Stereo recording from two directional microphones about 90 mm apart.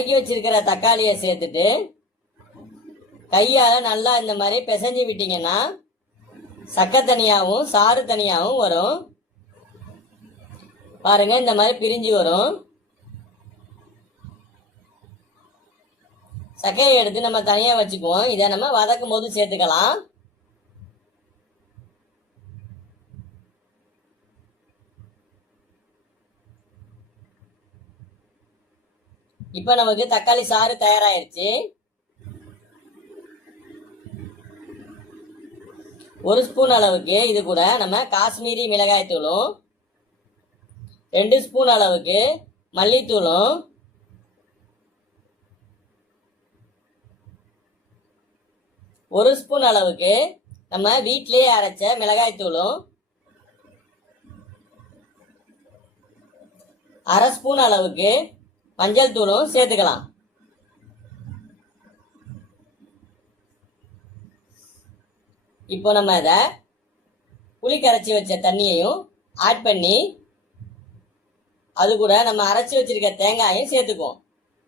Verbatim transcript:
வச்சிருக்கிற தக்காளியை சேர்த்துட்டு கையால் நல்லா இந்த மாதிரி பிசைஞ்சு விட்டீங்கன்னா சக்கை தனியாகவும் சாறு தனியாகவும் வரும். பாருங்க, இந்த மாதிரி பிரிஞ்சு வரும். சக்கையை எடுத்து நம்ம தனியாக வச்சுக்குவோம். இதை நம்ம வதக்கும் போது சேர்த்துக்கலாம். இப்போ நமக்கு தக்காளி சாறு தயாராகிருச்சு. ஒரு ஸ்பூன் அளவுக்கு இது கூட நம்ம காஷ்மீரி மிளகாய் தூளும் ரெண்டு ஸ்பூன் அளவுக்கு மல்லித்தூளும் ஒரு ஸ்பூன் அளவுக்கு நம்ம வீட்டிலேயே அரைச்ச மிளகாய் தூளும் அரை ஸ்பூன் அளவுக்கு மஞ்சள் தூளும் சேர்த்துக்கலாம். இப்போ நம்ம இதை புளி கரைச்சி வச்ச தண்ணியையும் ஆட் பண்ணி அது கூட நம்ம அரைச்சி வச்சிருக்க தேங்காயும் சேர்த்துக்குவோம்.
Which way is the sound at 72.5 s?
30° left (ahead or behind).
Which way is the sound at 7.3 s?
70° left (ahead or behind).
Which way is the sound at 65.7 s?
40° left (ahead or behind).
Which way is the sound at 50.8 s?
55° left (ahead or behind).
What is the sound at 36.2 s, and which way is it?
A man's voice, 65° left (ahead or behind).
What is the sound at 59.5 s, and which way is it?
Speech, 40° left (ahead or behind).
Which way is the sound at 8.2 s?
65° left (ahead or behind).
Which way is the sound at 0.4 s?
80° left.